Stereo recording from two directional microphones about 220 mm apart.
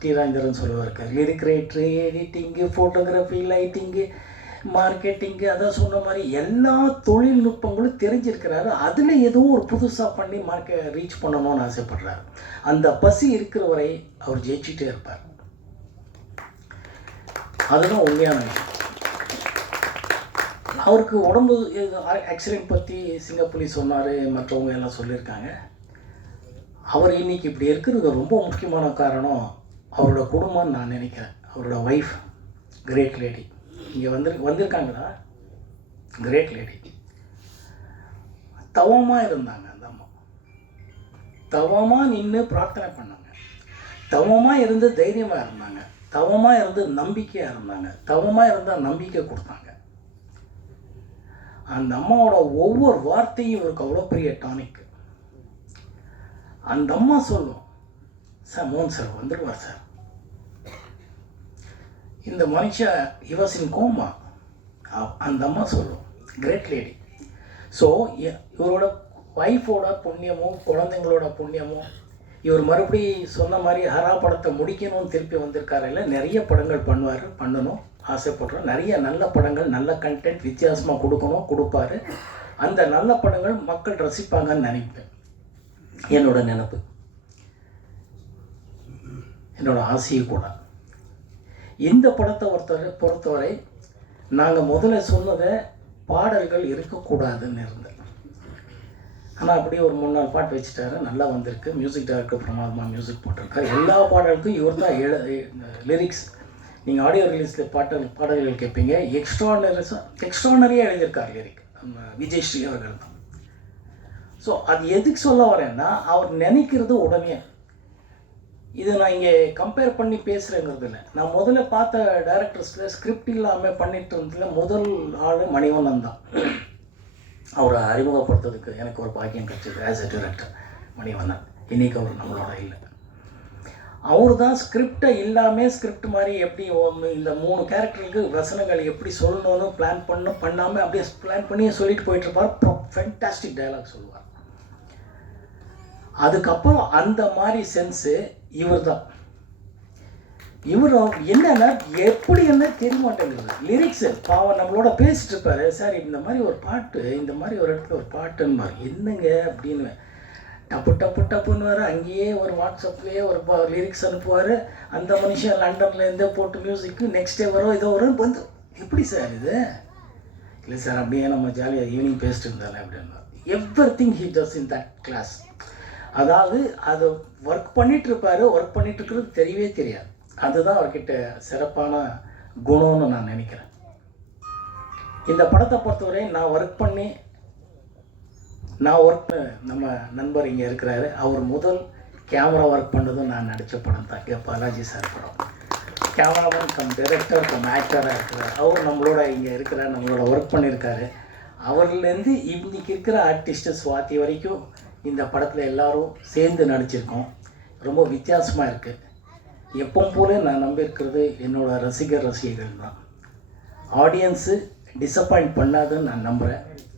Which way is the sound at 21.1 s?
50° left (ahead or behind).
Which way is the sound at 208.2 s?
50° left (ahead or behind).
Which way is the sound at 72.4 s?
50° left (ahead or behind).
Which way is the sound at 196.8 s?
45° left (ahead or behind).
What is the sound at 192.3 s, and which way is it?
Speech, 50° left (ahead or behind).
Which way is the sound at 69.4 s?
50° left (ahead or behind).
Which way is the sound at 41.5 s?
50° left (ahead or behind).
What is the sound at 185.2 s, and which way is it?
Speech, 50° left (ahead or behind).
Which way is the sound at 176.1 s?
50° left (ahead or behind).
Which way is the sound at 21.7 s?
50° left (ahead or behind).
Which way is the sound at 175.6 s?
50° left (ahead or behind).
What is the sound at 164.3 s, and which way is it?
A man's voice, 50° left (ahead or behind).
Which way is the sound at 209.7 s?
50° left (ahead or behind).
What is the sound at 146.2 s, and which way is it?
Speech, 50° left (ahead or behind).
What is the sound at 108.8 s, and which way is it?
Speech, 50° left (ahead or behind).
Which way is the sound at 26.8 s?
50° left (ahead or behind).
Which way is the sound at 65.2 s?
50° left (ahead or behind).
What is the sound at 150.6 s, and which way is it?
Speech, 50° left (ahead or behind).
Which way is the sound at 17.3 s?
45° left (ahead or behind).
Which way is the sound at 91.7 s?
50° left (ahead or behind).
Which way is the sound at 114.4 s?
50° left (ahead or behind).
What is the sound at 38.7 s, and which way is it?
Speech, 50° left (ahead or behind).